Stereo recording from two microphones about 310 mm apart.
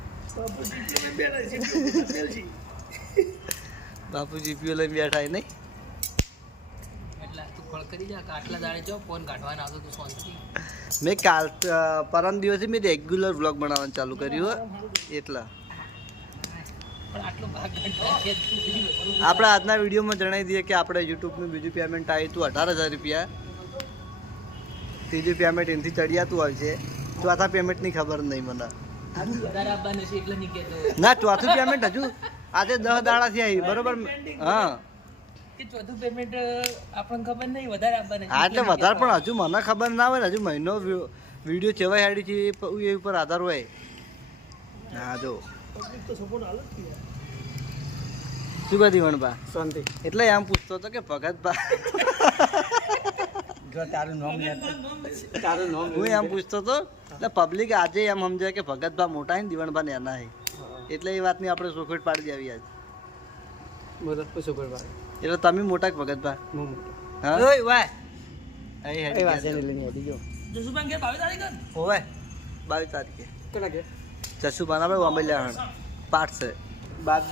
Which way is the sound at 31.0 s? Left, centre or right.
Centre.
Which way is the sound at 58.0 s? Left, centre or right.
Centre.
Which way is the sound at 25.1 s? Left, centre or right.
Centre.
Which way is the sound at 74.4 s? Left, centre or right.
Centre.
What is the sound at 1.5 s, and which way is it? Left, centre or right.
Speech, centre.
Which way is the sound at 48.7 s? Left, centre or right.
Centre.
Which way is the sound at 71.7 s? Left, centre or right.
Centre.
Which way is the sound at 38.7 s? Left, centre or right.
Centre.